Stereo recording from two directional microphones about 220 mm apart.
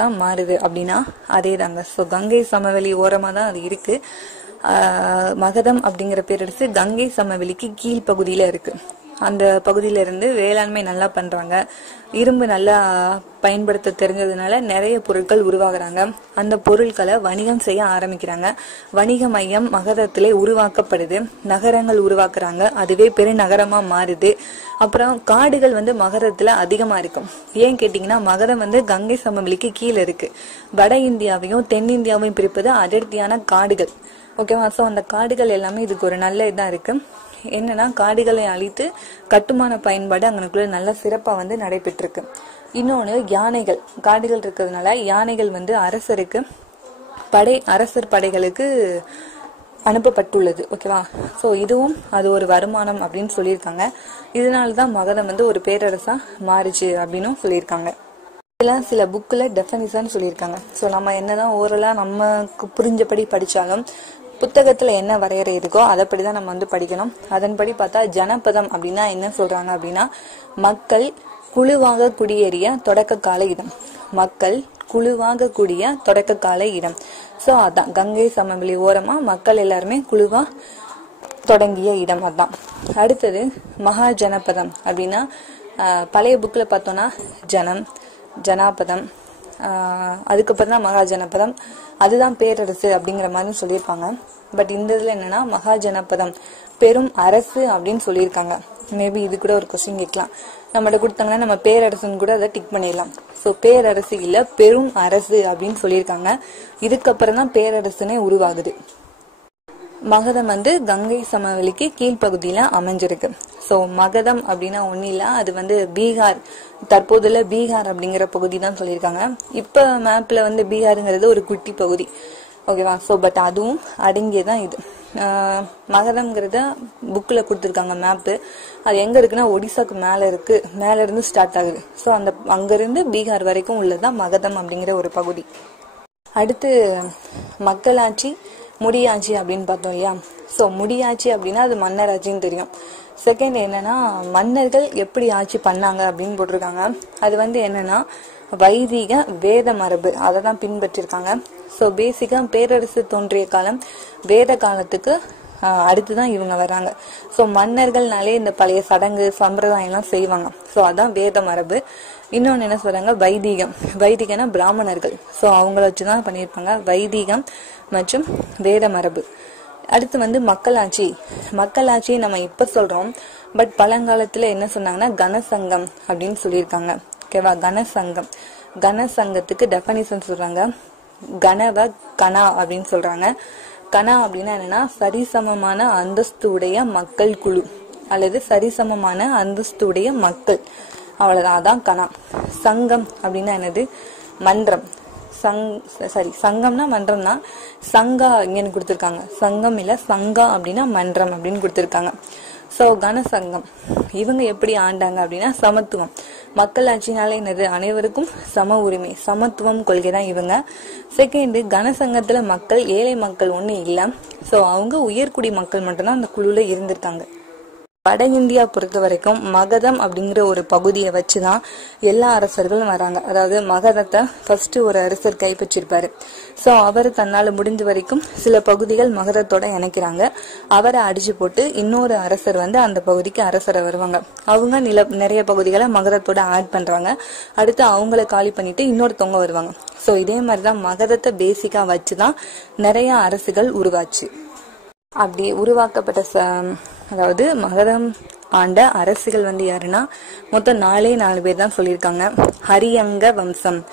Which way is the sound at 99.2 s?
20° right (ahead or behind).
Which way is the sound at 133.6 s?
40° right (ahead or behind).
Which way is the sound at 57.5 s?
10° right (ahead or behind).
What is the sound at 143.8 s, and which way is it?
A woman's voice, 35° right (ahead or behind).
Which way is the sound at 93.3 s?
35° right (ahead or behind).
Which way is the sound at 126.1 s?
30° right (ahead or behind).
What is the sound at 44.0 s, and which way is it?
A woman's voice, 35° right (ahead or behind).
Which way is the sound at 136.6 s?
40° right (ahead or behind).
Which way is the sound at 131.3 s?
25° right (ahead or behind).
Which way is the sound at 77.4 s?
35° right (ahead or behind).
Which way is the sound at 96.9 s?
35° right (ahead or behind).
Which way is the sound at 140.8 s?
20° right (ahead or behind).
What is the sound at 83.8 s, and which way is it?
A woman's voice, 40° right (ahead or behind).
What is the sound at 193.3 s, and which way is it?
A woman's voice, 25° right (ahead or behind).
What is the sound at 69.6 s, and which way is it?
A woman's voice, 25° right (ahead or behind).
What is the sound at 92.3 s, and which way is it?
A woman's voice, 20° right (ahead or behind).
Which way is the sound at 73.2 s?
25° right (ahead or behind).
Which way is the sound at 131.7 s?
35° right (ahead or behind).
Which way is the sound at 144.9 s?
20° right (ahead or behind).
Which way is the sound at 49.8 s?
25° right (ahead or behind).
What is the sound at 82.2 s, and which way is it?
A woman's voice, 30° right (ahead or behind).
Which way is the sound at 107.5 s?
20° right (ahead or behind).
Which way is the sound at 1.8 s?
50° right (ahead or behind).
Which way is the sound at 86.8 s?
40° right (ahead or behind).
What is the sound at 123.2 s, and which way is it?
A woman's voice, 15° right (ahead or behind).